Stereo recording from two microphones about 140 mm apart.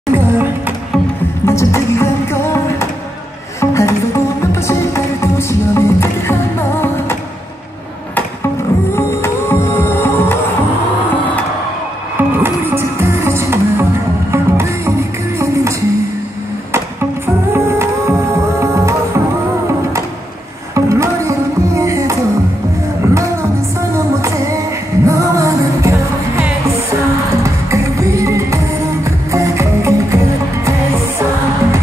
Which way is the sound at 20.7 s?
20° right (ahead or behind).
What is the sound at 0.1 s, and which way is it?
Music, 15° right (ahead or behind).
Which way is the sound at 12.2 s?
15° right (ahead or behind).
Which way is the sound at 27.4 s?
20° right (ahead or behind).